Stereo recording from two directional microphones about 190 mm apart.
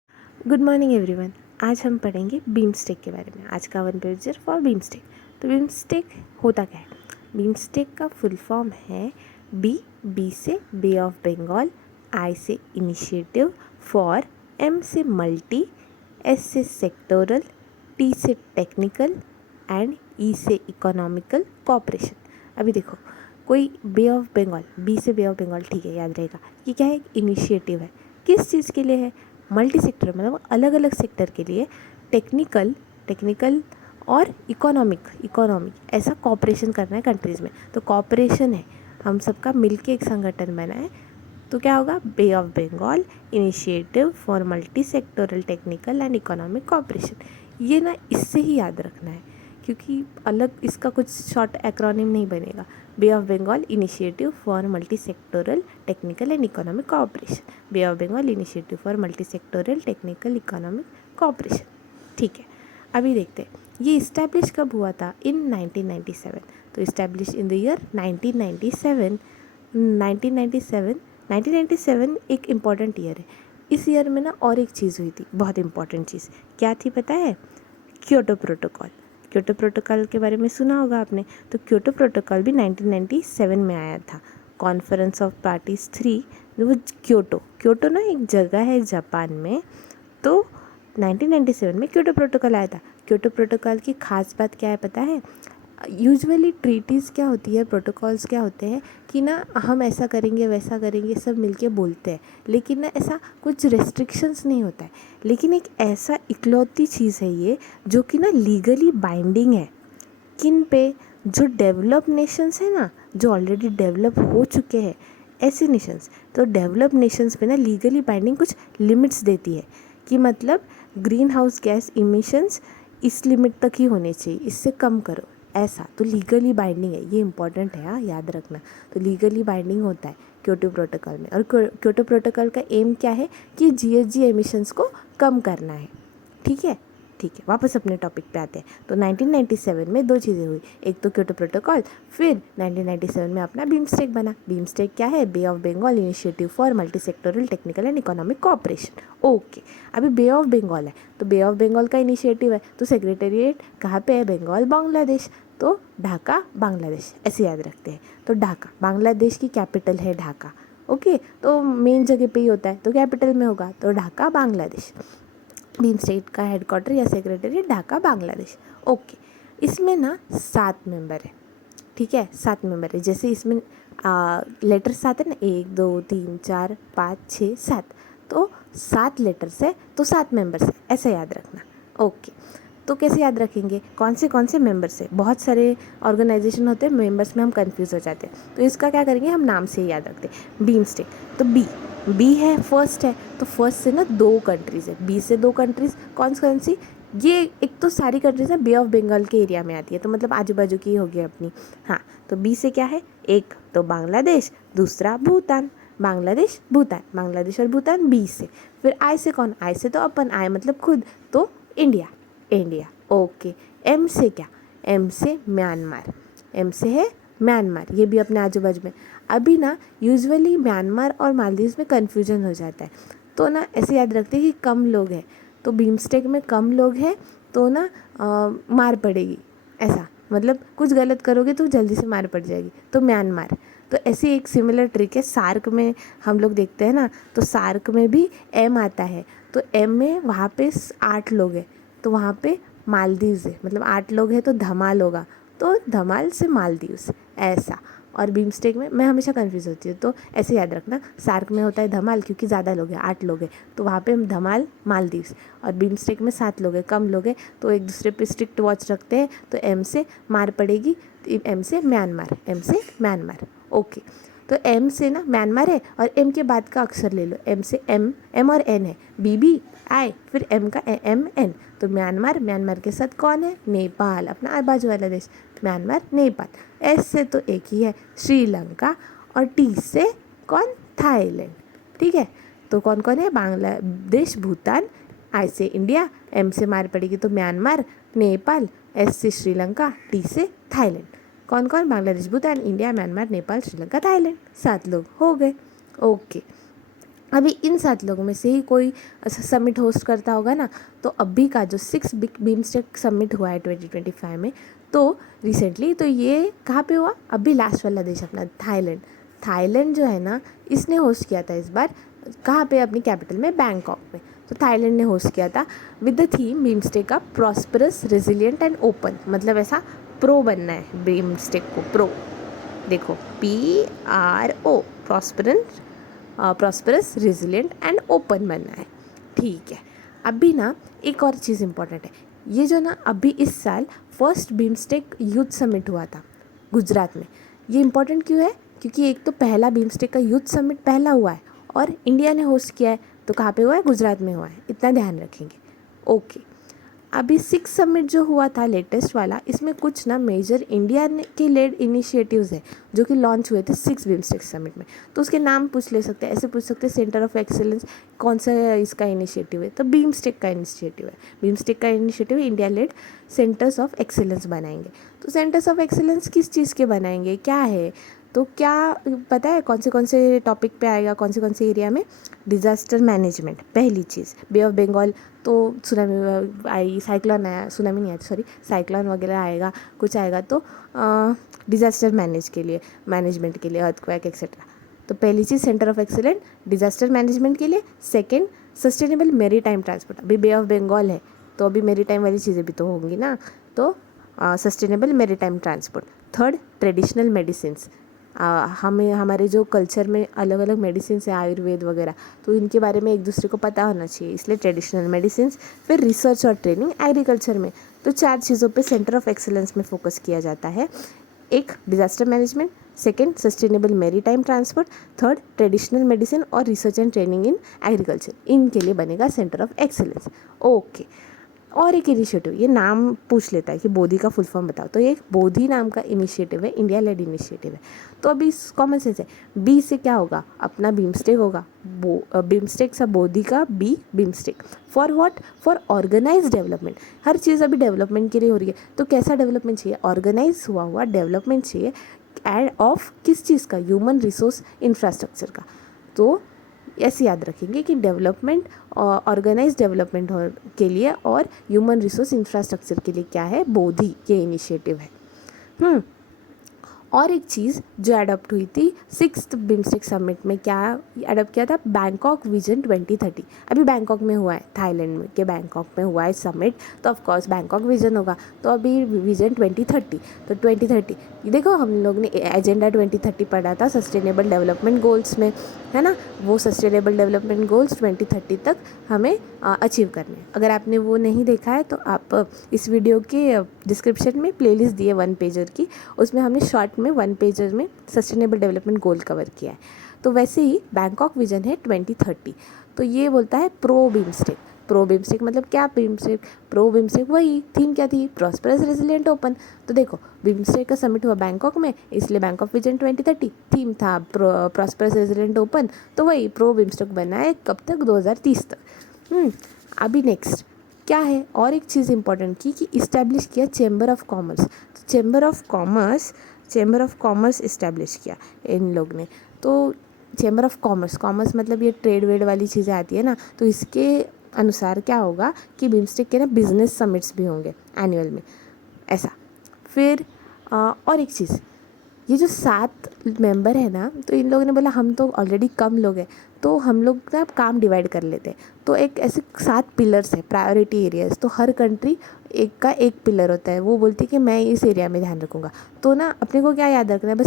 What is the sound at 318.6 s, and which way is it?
A woman's voice, 45° left (ahead or behind).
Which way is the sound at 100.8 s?
25° left (ahead or behind).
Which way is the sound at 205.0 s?
50° left (ahead or behind).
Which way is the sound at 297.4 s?
20° left (ahead or behind).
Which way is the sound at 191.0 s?
35° left (ahead or behind).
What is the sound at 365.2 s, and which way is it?
A woman's voice, 45° left (ahead or behind).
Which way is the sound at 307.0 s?
40° left (ahead or behind).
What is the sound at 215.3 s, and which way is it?
A woman's voice, 35° left (ahead or behind).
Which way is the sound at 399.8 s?
25° left (ahead or behind).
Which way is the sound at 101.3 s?
40° left (ahead or behind).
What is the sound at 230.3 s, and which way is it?
A woman's voice, 45° left (ahead or behind).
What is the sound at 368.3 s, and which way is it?
A woman's voice, 50° left (ahead or behind).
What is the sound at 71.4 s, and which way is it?
A woman's voice, 45° left (ahead or behind).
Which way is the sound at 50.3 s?
40° left (ahead or behind).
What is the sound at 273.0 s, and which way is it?
A woman's voice, 40° left (ahead or behind).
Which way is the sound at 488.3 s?
45° left (ahead or behind).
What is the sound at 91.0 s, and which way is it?
A woman's voice, 40° left (ahead or behind).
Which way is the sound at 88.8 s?
45° left (ahead or behind).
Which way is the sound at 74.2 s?
45° left (ahead or behind).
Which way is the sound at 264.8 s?
20° left (ahead or behind).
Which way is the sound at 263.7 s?
45° left (ahead or behind).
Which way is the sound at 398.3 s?
45° left (ahead or behind).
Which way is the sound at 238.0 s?
45° left (ahead or behind).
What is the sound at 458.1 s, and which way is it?
A woman's voice, 45° left (ahead or behind).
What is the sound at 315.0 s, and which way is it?
Speech, 45° left (ahead or behind).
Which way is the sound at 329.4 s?
25° left (ahead or behind).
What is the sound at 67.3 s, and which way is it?
A woman's voice, 45° left (ahead or behind).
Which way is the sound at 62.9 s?
35° left (ahead or behind).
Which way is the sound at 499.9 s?
40° left (ahead or behind).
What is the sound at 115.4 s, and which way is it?
A woman's voice, 30° left (ahead or behind).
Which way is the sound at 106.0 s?
50° left (ahead or behind).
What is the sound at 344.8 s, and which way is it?
Speech, 25° left (ahead or behind).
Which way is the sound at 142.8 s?
30° left (ahead or behind).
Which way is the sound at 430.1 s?
45° left (ahead or behind).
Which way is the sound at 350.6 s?
25° left (ahead or behind).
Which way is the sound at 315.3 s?
30° left (ahead or behind).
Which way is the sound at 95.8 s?
45° left (ahead or behind).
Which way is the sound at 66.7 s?
25° left (ahead or behind).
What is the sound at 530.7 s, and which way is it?
A woman's voice, 40° left (ahead or behind).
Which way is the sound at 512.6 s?
50° left (ahead or behind).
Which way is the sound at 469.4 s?
35° left (ahead or behind).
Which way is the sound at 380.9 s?
50° left (ahead or behind).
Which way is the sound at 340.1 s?
45° left (ahead or behind).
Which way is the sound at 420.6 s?
50° left (ahead or behind).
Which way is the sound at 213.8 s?
45° left (ahead or behind).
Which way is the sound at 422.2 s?
45° left (ahead or behind).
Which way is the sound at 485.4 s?
25° left (ahead or behind).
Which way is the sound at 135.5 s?
30° left (ahead or behind).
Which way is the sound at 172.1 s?
25° left (ahead or behind).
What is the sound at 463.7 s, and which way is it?
A woman's voice, 40° left (ahead or behind).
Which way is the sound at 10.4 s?
40° left (ahead or behind).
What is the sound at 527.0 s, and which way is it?
A woman's voice, 45° left (ahead or behind).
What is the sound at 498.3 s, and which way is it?
A woman's voice, 40° left (ahead or behind).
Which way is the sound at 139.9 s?
45° left (ahead or behind).